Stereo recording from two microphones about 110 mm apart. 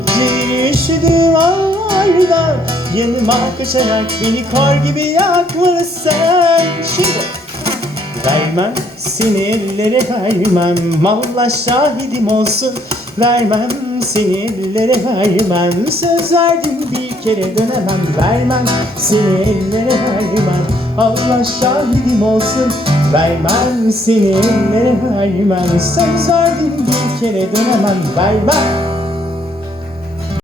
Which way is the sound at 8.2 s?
60° right (ahead or behind).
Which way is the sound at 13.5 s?
60° right (ahead or behind).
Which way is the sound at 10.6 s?
55° right (ahead or behind).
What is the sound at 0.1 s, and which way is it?
Music, 55° right (ahead or behind).